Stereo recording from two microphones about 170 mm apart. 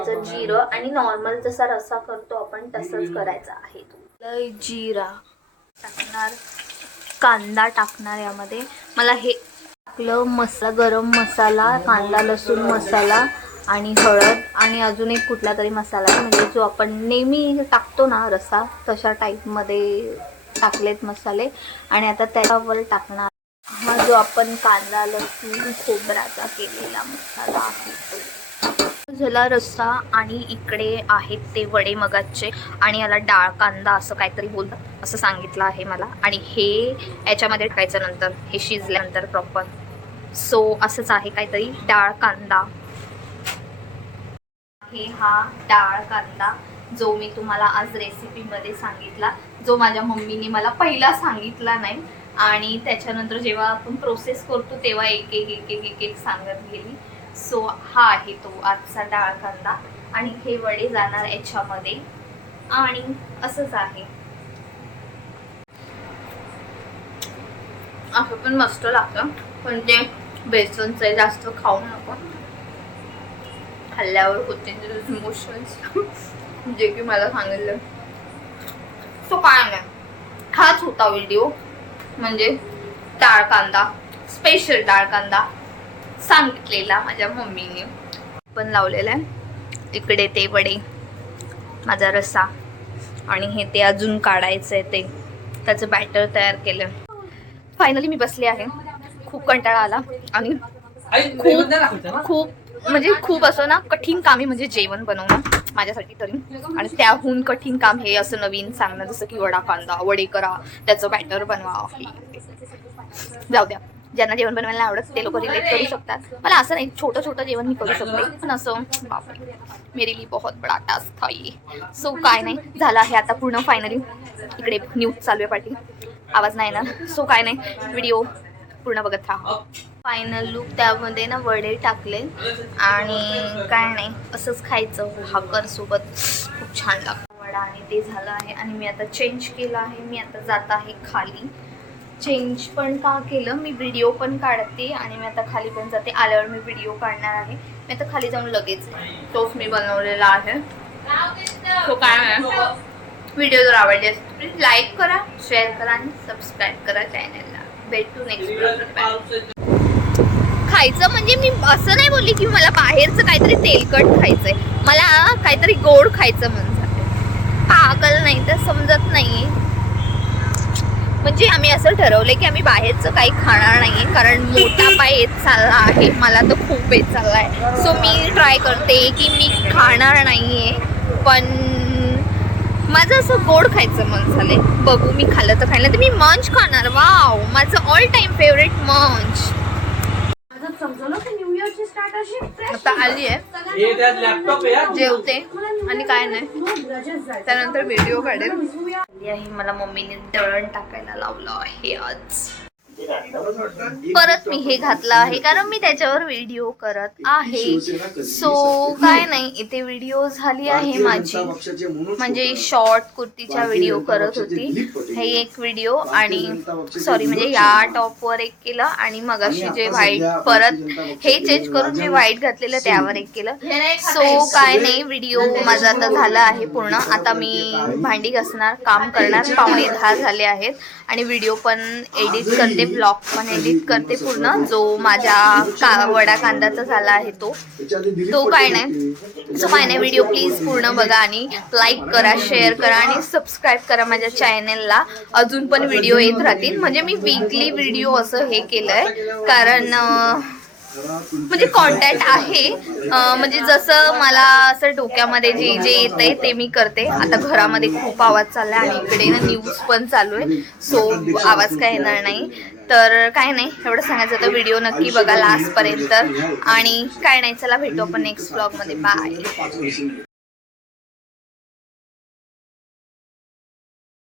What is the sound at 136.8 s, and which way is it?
A woman's voice, centre (ahead or behind).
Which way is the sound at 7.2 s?
5° left (ahead or behind).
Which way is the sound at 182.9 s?
5° left (ahead or behind).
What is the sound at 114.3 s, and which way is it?
A woman's voice, 5° left (ahead or behind).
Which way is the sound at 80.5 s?
5° left (ahead or behind).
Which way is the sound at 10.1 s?
20° left (ahead or behind).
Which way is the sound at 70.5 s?
10° left (ahead or behind).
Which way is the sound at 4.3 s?
10° left (ahead or behind).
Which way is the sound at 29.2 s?
5° left (ahead or behind).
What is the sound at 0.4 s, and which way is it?
Dishes, 15° left (ahead or behind).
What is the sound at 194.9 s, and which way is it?
A woman's voice, 5° right (ahead or behind).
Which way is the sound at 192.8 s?
5° right (ahead or behind).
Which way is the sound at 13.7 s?
20° left (ahead or behind).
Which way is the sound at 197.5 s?
5° right (ahead or behind).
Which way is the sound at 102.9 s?
Centre (ahead or behind).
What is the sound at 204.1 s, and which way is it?
A woman's voice, centre (ahead or behind).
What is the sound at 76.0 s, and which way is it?
A woman's voice, 10° left (ahead or behind).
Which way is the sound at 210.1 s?
15° left (ahead or behind).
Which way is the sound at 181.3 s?
30° left (ahead or behind).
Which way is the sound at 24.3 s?
30° left (ahead or behind).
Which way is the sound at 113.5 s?
5° left (ahead or behind).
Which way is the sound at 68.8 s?
5° left (ahead or behind).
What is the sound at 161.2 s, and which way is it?
Speech, centre (ahead or behind).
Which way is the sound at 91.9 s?
5° left (ahead or behind).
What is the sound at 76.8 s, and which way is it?
A woman's voice, centre (ahead or behind).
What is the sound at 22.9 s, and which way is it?
Speech, 30° left (ahead or behind).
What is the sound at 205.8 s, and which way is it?
A woman's voice, centre (ahead or behind).